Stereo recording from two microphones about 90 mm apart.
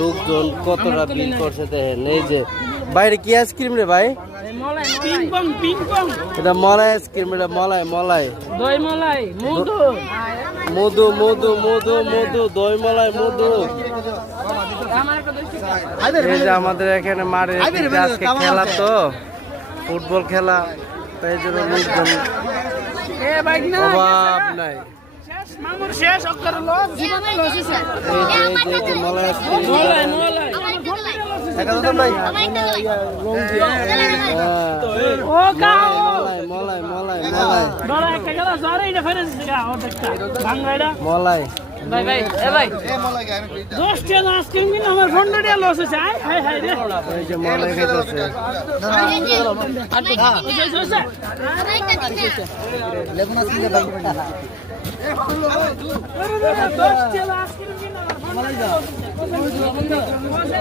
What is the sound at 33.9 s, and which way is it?
Speech, 20° left (ahead or behind).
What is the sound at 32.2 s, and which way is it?
Speech, 15° right (ahead or behind).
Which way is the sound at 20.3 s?
40° right (ahead or behind).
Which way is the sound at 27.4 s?
40° left (ahead or behind).